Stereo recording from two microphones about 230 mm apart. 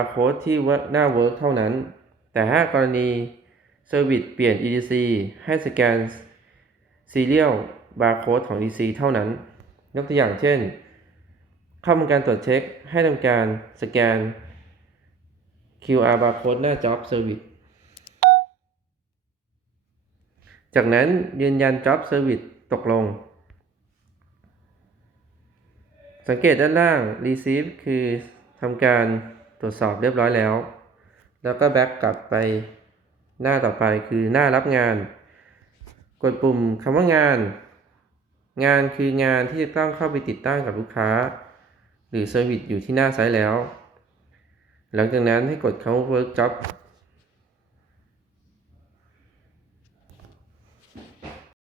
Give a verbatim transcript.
โค้ดที่หน้า Work เท่านั้นแต่ถ้ากรณี Service เปลี่ยน อี ดี ซี ให้สแกน Serial Barcode ของ อี ดี ซี เท่านั้นยกตัวอย่างเช่นเข้าทำการตรวจเช็คให้ทำการสแกน คิว อาร์ Barcode หน้า Job Service จากนั้นยืนยัน Job Service ตกลงสังเกตด้านล่าง Receive คือทำการตรวจสอบเรียบร้อยแล้วแล้วก็ Back กลับไปหน้าต่อไปคือหน้ารับงานกดปุ่มคำว่างานงานคืองานที่จะต้องเข้าไปติดตั้งกับลูกค้าหรือ Service อยู่ที่หน้าไซต์แล้วหลังจากนั้นให้กดคำว่า Work Job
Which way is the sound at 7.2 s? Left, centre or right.
Right.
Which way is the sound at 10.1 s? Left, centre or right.
Centre.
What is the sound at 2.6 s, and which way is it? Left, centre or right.
Speech, right.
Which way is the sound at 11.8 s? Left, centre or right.
Centre.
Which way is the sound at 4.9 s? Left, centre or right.
Right.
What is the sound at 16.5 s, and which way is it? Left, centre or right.
Speech, right.